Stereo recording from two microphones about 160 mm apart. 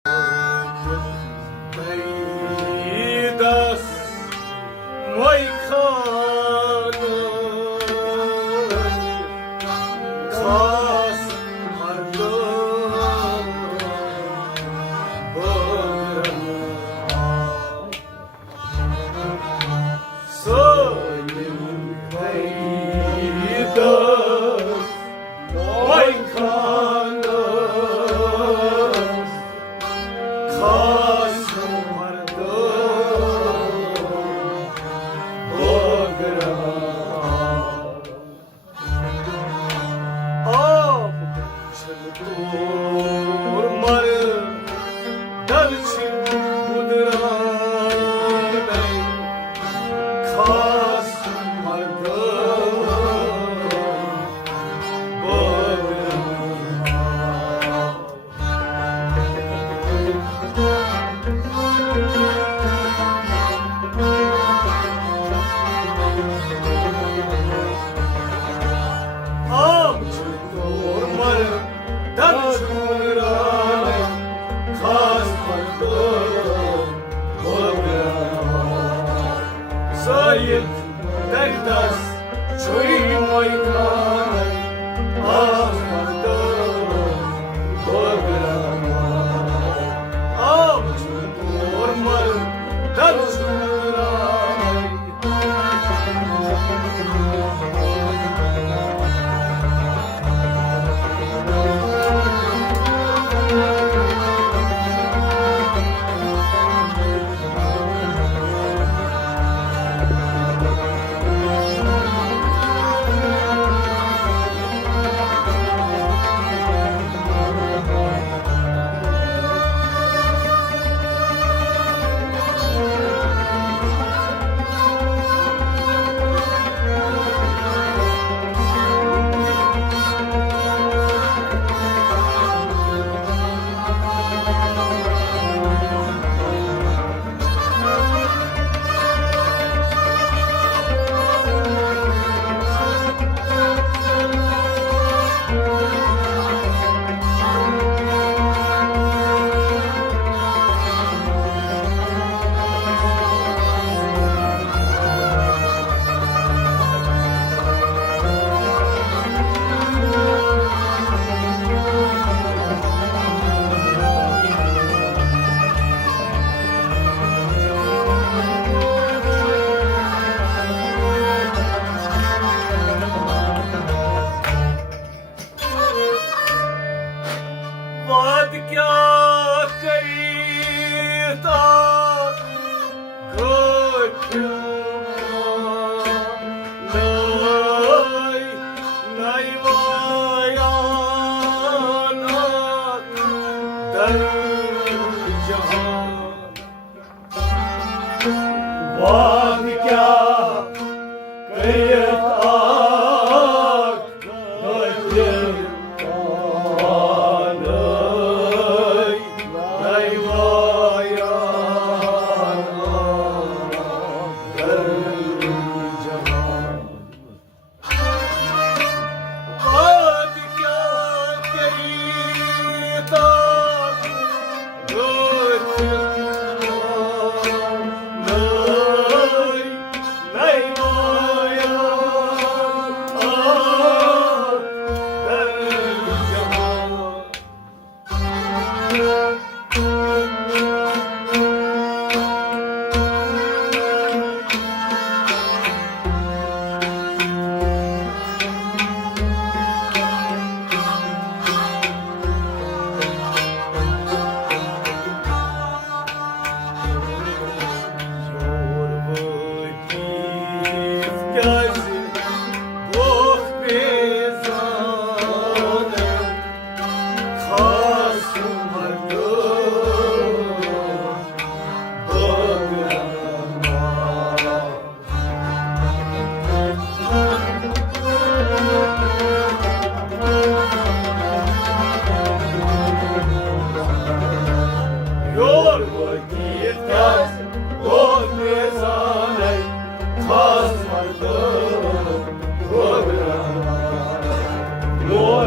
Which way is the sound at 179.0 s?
5° left (ahead or behind).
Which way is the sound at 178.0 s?
20° left (ahead or behind).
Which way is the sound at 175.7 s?
40° left (ahead or behind).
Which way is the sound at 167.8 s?
30° right (ahead or behind).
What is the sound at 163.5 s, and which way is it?
Music, 45° right (ahead or behind).